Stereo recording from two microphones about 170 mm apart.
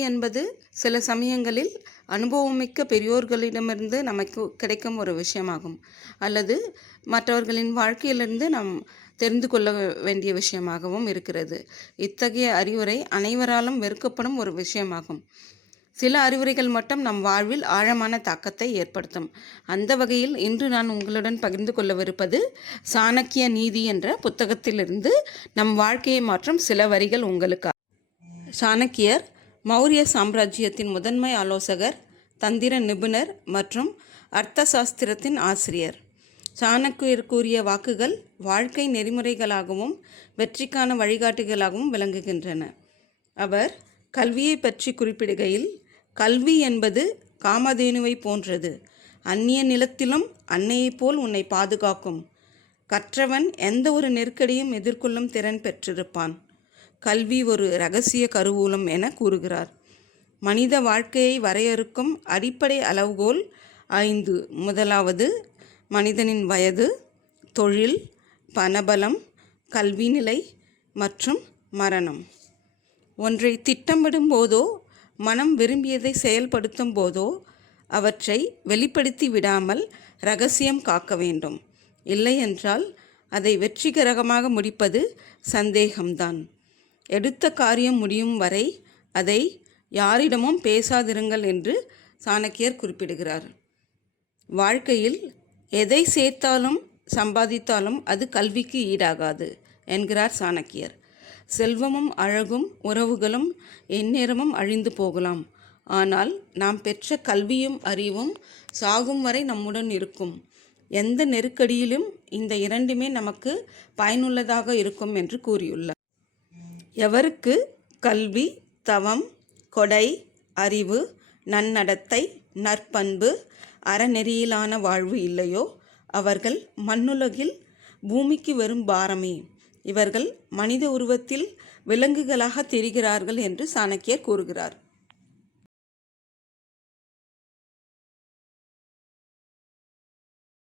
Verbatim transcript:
என்பது சில சமயங்களில் அனுபவமிக்க பெரியோர்களிடமிருந்து நமக்கு கிடைக்கும் ஒரு விஷயமாகும், அல்லது மற்றவர்களின் வாழ்க்கையிலிருந்து நாம் தெரிந்து கொள்ள வேண்டிய விஷயமாகவும் இருக்கிறது. இத்தகைய அறிவுரை அனைவராலும் வெறுக்கப்படும் ஒரு விஷயமாகும். சில அறிவுரைகள் மட்டும் நம் வாழ்வில் ஆழமான தாக்கத்தை ஏற்படுத்தும். அந்த வகையில் இன்று நான் உங்களுடன் பகிர்ந்து கொள்ளவிருப்பது சாணக்கிய நீதி என்ற புத்தகத்திலிருந்து நம் வாழ்க்கையை மாற்றும் சில வரிகள் உங்களுக்காக. சாணக்கியர் மௌரிய சாம்ராஜ்யத்தின் முதன்மை ஆலோசகர், தந்திர நிபுணர் மற்றும் அர்த்த சாஸ்திரத்தின் ஆசிரியர். சாணக்கியர் கூறிய வாக்குகள் வாழ்க்கை நெறிமுறைகளாகவும் வெற்றிக்கான வழிகாட்டிகளாகவும் விளங்குகின்றன. அவர் கல்வியை பற்றி குறிப்பிடுகையில், கல்வி என்பது காமதேனுவை போன்றது. அந்நிய நிலத்திலும் அன்னையைப் போல் உன்னை பாதுகாக்கும். கற்றவன் எந்த ஒரு நெருக்கடியும் எதிர்கொள்ளும் திறன் பெற்றிருப்பான். கல்வி ஒரு இரகசிய கருவூலம் என கூறுகிறார். மனித வாழ்க்கையை வரையறுக்கும் அடிப்படை அளவுகோல் ஐந்து. முதலாவது, மனிதனின் வயது, தொழில், பணபலம், கல்வி நிலை மற்றும் மரணம். ஒன்றை திட்டமிடும் போதோ மனம் விரும்பியதை செயல்படுத்தும் போதோ அவற்றை வெளிப்படுத்தி விடாமல் இரகசியம் காக்க வேண்டும். இல்லையென்றால் அதை வெற்றிகரமாக முடிப்பது சந்தேகம்தான். எடுத்த காரியம் முடியும் வரை அதை யாரிடமும் பேசாதிருங்கள் என்று சாணக்கியர் குறிப்பிடுகிறார். வாழ்க்கையில் எதை சேர்த்தாலும் சம்பாதித்தாலும் அது கல்விக்கு ஈடாகாது என்கிறார் சாணக்கியர். செல்வமும் அழகும் உறவுகளும் எந்நேரமும் அழிந்து போகலாம். ஆனால் நாம் பெற்ற கல்வியும் அறிவும் சாகும் வரை நம்முடன் இருக்கும். எந்த நெருக்கடியிலும் இந்த இரண்டுமே நமக்கு பயனுள்ளதாக இருக்கும் என்று கூறியுள்ளார். எவருக்கு கல்வி, தவம், கொடை, அறிவு, நன்னடத்தை, நற்பண்பு, அறநெறியிலான வாழ்வு இல்லையோ அவர்கள் மண்ணுலகில் பூமிக்கு வெறும் பாரமே. இவர்கள் மனித உருவத்தில் விலங்குகளாக தெரிகிறார்கள் என்று சாணக்கியர் கூறுகிறார்.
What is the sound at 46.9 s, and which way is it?
A woman's voice, 55° left (ahead or behind).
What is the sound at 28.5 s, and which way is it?
A woman's voice, 50° left (ahead or behind).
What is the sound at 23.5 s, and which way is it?
Speech, 25° left (ahead or behind).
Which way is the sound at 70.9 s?
60° left (ahead or behind).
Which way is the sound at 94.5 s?
60° left (ahead or behind).